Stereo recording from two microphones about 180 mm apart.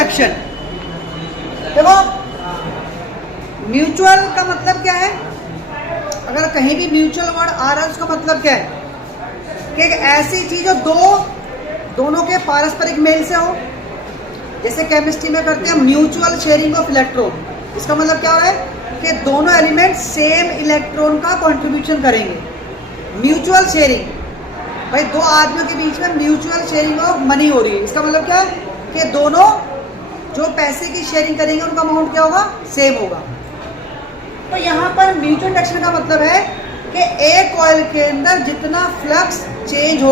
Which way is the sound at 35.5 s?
20° left (ahead or behind).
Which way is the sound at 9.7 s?
15° left (ahead or behind).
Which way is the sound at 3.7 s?
10° left (ahead or behind).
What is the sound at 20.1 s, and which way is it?
A woman's voice, 15° left (ahead or behind).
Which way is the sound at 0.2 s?
50° left (ahead or behind).